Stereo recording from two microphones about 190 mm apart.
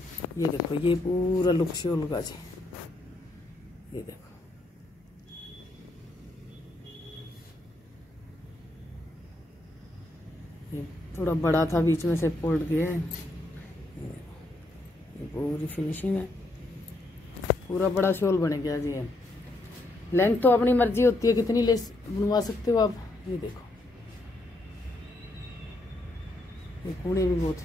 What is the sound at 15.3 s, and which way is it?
Speech, 10° left (ahead or behind).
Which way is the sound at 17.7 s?
10° left (ahead or behind).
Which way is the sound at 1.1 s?
20° left (ahead or behind).